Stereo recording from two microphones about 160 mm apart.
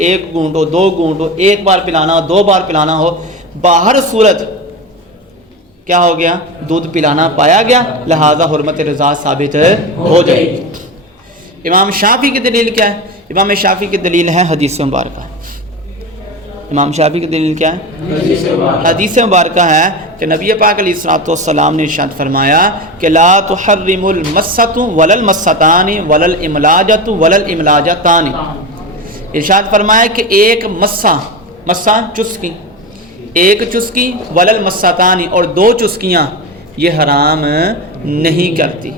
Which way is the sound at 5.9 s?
50° right (ahead or behind).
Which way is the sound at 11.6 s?
60° right (ahead or behind).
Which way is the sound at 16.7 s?
45° right (ahead or behind).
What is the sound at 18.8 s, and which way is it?
A man's voice, 55° right (ahead or behind).